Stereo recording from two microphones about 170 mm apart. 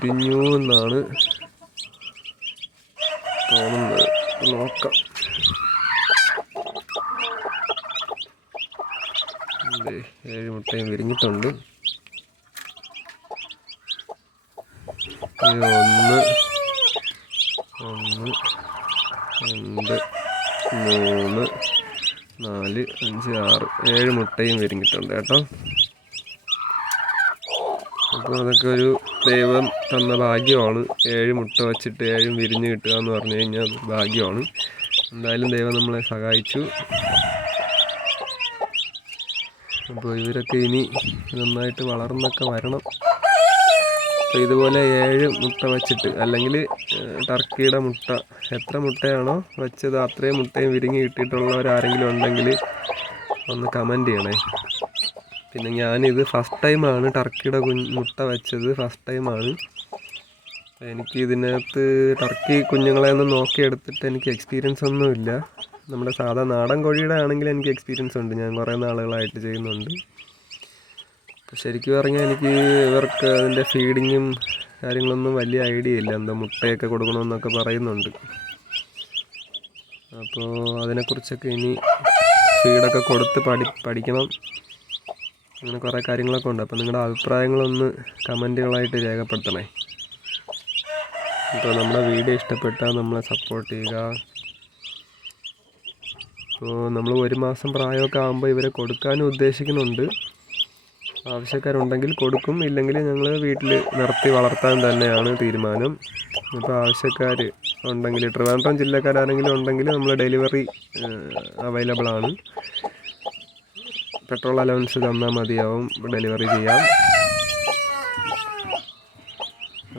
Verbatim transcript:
പിഞ്ഞു എന്നാണ് തോന്നുന്നത്. നോക്കാം. ഏഴ് മുട്ടയും വിരിഞ്ഞിട്ടുണ്ട്. ഒന്ന് ഒന്ന് രണ്ട് മൂന്ന് നാല് അഞ്ച് ആറ് ഏഴ് മുട്ടയും വിരിഞ്ഞിട്ടുണ്ട് കേട്ടോ. അപ്പോൾ അതൊക്കെ ഒരു ദൈവം തന്ന ഭാഗ്യമാണ്. ഏഴ് മുട്ട വച്ചിട്ട് ഏഴും വിരിഞ്ഞ് കിട്ടുക എന്ന് പറഞ്ഞു കഴിഞ്ഞാൽ ഭാഗ്യമാണ്. എന്തായാലും ദൈവം നമ്മളെ സഹായിച്ചു. അപ്പോൾ ഇവരൊക്കെ ഇനി നന്നായിട്ട് വളർന്നൊക്കെ വരണം. അപ്പോൾ ഇതുപോലെ ഏഴ് മുട്ട വച്ചിട്ട്, അല്ലെങ്കിൽ ടർക്കിയുടെ മുട്ട എത്ര മുട്ടയാണോ വെച്ചത് അത്രയും മുട്ടയും വിരിഞ്ഞ് കിട്ടിയിട്ടുള്ളവരാരെങ്കിലും ഉണ്ടെങ്കിൽ ഒന്ന് കമൻറ്റ് ചെയ്യണേ. പിന്നെ ഞാനിത് ഫസ്റ്റ് ടൈമാണ് ടർക്കിയുടെ കുഞ്ഞ് മുട്ട വെച്ചത്, ഫസ്റ്റ് ടൈമാണ്. എനിക്ക് ഇതിനകത്ത് ടർക്കി കുഞ്ഞുങ്ങളെ ഒന്നും നോക്കിയെടുത്തിട്ട് എനിക്ക് എക്സ്പീരിയൻസ് ഒന്നുമില്ല. നമ്മുടെ സാധാ നാടൻ കോഴിയുടെ ആണെങ്കിൽ എനിക്ക് എക്സ്പീരിയൻസ് ഉണ്ട്, ഞാൻ കുറേ നാളുകളായിട്ട് ചെയ്യുന്നുണ്ട്. ശരിക്കും പറഞ്ഞാൽ എനിക്ക് ഇവർക്ക് അതിൻ്റെ ഫീഡിങ്ങും കാര്യങ്ങളൊന്നും വലിയ ഐഡിയ ഇല്ല. എന്താ മുട്ടയൊക്കെ കൊടുക്കണമെന്നൊക്കെ പറയുന്നുണ്ട്. അപ്പോൾ അതിനെക്കുറിച്ചൊക്കെ ഇനി ഫീഡൊക്കെ കൊടുത്ത് പഠി പഠിക്കണം അങ്ങനെ കുറേ കാര്യങ്ങളൊക്കെ ഉണ്ട്. അപ്പോൾ നിങ്ങളുടെ അഭിപ്രായങ്ങളൊന്ന് കമൻറ്റുകളായിട്ട് രേഖപ്പെടുത്തണേ. അപ്പോൾ നമ്മുടെ വീഡിയോ ഇഷ്ടപ്പെട്ടാൽ നമ്മളെ സപ്പോർട്ട് ചെയ്യുക. അപ്പോൾ നമ്മൾ ഒരു മാസം പ്രായമൊക്കെ ആകുമ്പോൾ ഇവരെ കൊടുക്കാനും ഉദ്ദേശിക്കുന്നുണ്ട്. ആവശ്യക്കാരുണ്ടെങ്കിൽ കൊടുക്കും, ഇല്ലെങ്കിൽ ഞങ്ങൾ വീട്ടിൽ നിർത്തി വളർത്താൻ തന്നെയാണ് തീരുമാനം. ഇപ്പോൾ ആവശ്യക്കാർ ഉണ്ടെങ്കിൽ, ട്രിവാൻഡ്രം ജില്ലക്കാരാരെങ്കിലും ഉണ്ടെങ്കിൽ നമ്മൾ ഡെലിവറി അവൈലബിൾ ആണ്. പെട്രോൾ അലവൻസ് തന്നാൽ മതിയാവും, ഡെലിവറി ചെയ്യാം.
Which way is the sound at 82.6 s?
20° left (ahead or behind).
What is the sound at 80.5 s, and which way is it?
Speech, 10° left (ahead or behind).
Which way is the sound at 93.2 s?
5° left (ahead or behind).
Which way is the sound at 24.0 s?
15° left (ahead or behind).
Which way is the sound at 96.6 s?
15° left (ahead or behind).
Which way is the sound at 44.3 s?
25° left (ahead or behind).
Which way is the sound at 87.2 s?
20° left (ahead or behind).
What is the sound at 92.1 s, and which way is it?
Speech, 30° left (ahead or behind).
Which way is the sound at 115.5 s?
15° left (ahead or behind).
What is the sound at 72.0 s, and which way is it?
Speech, 15° left (ahead or behind).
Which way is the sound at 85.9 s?
15° left (ahead or behind).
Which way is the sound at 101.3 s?
25° left (ahead or behind).